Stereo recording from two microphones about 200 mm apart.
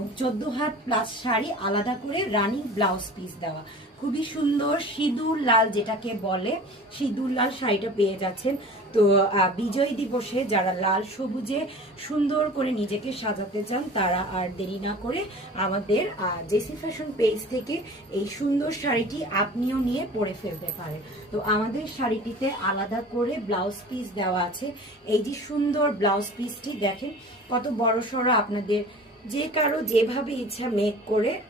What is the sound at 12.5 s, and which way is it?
A woman's voice, 30° left (ahead or behind).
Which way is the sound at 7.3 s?
25° left (ahead or behind).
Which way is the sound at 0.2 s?
25° left (ahead or behind).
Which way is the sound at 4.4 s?
30° left (ahead or behind).